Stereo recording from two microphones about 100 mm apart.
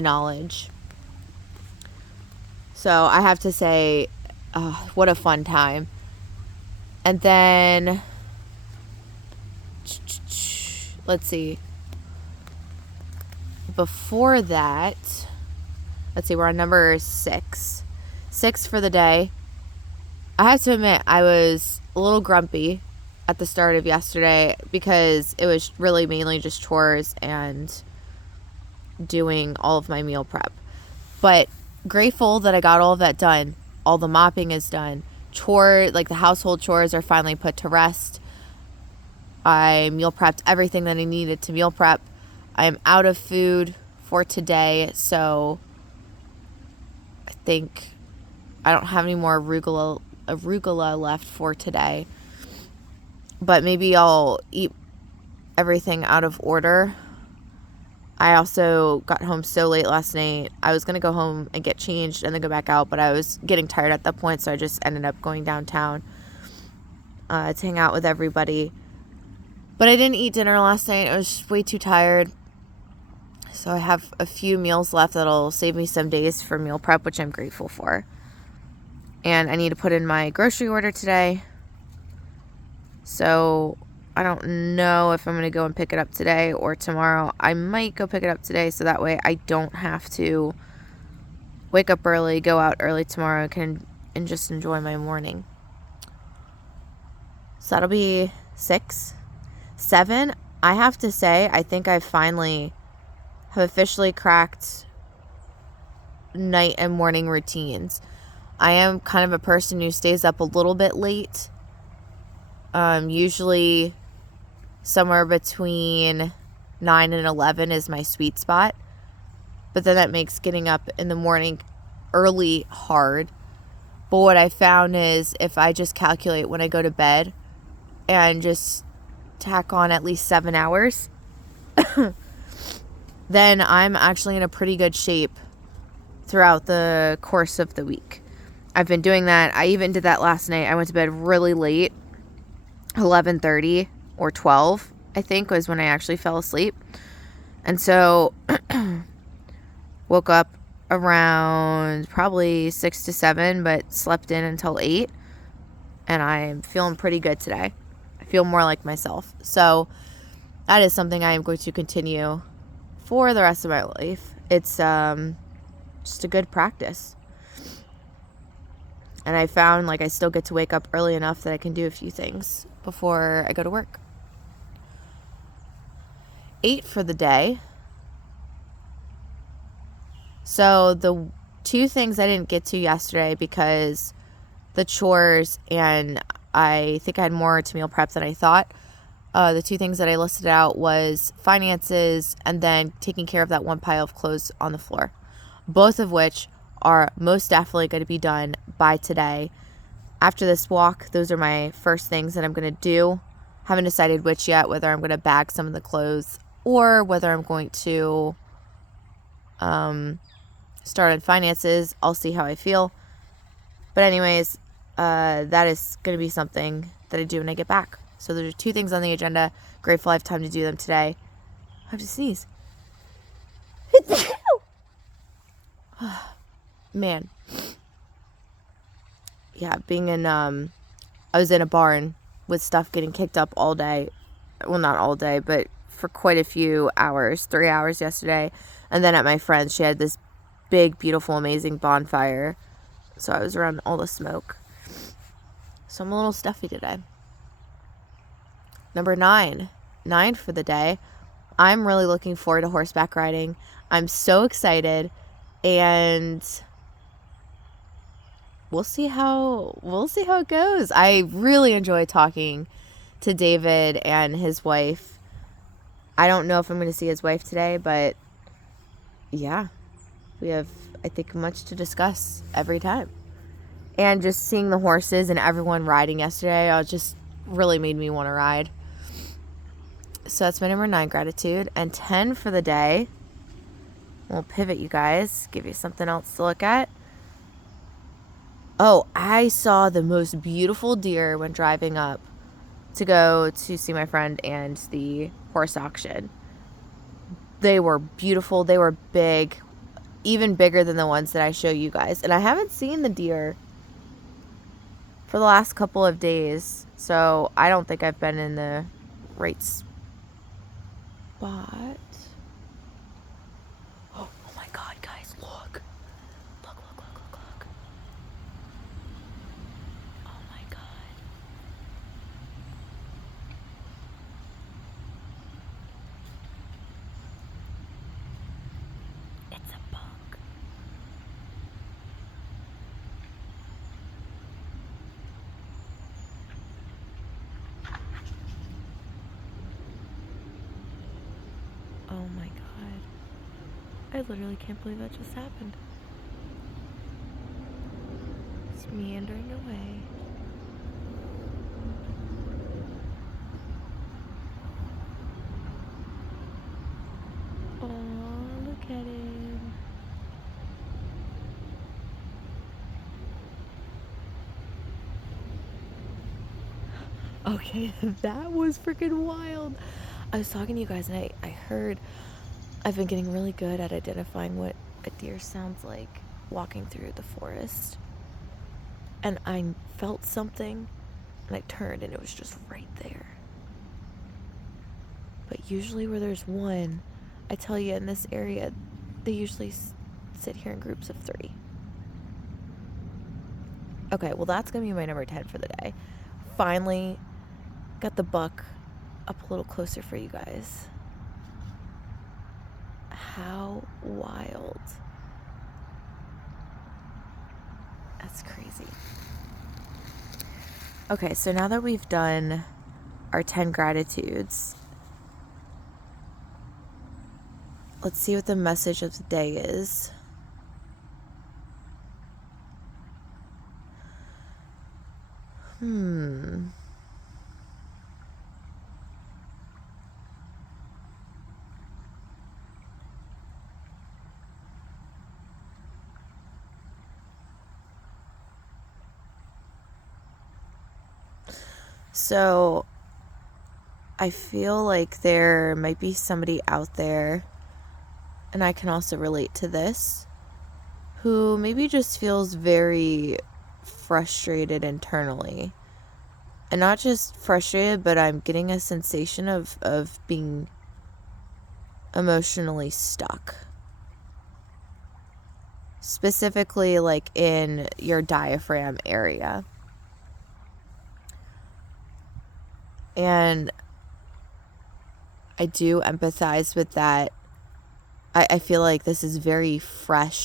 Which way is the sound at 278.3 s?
40° right (ahead or behind).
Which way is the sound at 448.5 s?
35° right (ahead or behind).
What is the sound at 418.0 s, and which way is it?
A woman's voice, 30° right (ahead or behind).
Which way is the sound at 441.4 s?
30° right (ahead or behind).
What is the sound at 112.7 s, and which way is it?
A woman's voice, 35° right (ahead or behind).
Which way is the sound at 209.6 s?
40° right (ahead or behind).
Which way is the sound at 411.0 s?
25° right (ahead or behind).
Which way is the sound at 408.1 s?
Centre (ahead or behind).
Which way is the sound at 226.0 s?
35° right (ahead or behind).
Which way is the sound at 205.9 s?
40° right (ahead or behind).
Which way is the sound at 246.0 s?
40° right (ahead or behind).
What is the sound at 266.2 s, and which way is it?
Speech, 35° right (ahead or behind).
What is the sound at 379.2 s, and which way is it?
Speech, centre (ahead or behind).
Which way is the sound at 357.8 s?
5° left (ahead or behind).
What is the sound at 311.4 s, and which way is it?
Speech, 45° right (ahead or behind).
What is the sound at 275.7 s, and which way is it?
A woman's voice, 40° right (ahead or behind).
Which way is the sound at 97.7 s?
35° right (ahead or behind).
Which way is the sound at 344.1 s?
10° left (ahead or behind).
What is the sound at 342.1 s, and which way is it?
Music, 10° left (ahead or behind).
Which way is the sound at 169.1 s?
30° right (ahead or behind).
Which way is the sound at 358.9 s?
5° left (ahead or behind).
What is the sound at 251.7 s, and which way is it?
Speech, 35° right (ahead or behind).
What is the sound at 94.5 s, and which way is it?
A woman's voice, 30° right (ahead or behind).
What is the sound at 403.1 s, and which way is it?
Speech, centre (ahead or behind).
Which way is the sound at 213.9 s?
30° right (ahead or behind).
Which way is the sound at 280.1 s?
40° right (ahead or behind).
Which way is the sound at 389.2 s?
Centre (ahead or behind).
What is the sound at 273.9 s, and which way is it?
Speech, 25° right (ahead or behind).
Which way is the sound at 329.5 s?
15° left (ahead or behind).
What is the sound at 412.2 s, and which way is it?
Speech, 20° right (ahead or behind).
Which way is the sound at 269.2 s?
30° right (ahead or behind).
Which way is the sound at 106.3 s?
50° right (ahead or behind).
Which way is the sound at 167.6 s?
45° right (ahead or behind).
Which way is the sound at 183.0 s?
35° right (ahead or behind).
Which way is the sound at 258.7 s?
40° right (ahead or behind).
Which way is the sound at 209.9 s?
55° right (ahead or behind).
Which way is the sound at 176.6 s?
45° right (ahead or behind).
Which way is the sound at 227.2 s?
55° right (ahead or behind).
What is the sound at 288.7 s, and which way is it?
A woman's voice, 35° right (ahead or behind).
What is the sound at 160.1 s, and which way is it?
A woman's voice, 40° right (ahead or behind).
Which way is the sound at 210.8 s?
40° right (ahead or behind).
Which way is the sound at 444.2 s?
30° right (ahead or behind).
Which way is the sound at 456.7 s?
35° right (ahead or behind).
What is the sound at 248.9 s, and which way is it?
Speech, 45° right (ahead or behind).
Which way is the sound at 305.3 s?
30° right (ahead or behind).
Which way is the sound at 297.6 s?
30° right (ahead or behind).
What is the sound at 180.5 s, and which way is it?
Speech, 40° right (ahead or behind).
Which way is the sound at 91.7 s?
Centre (ahead or behind).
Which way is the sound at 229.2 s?
30° right (ahead or behind).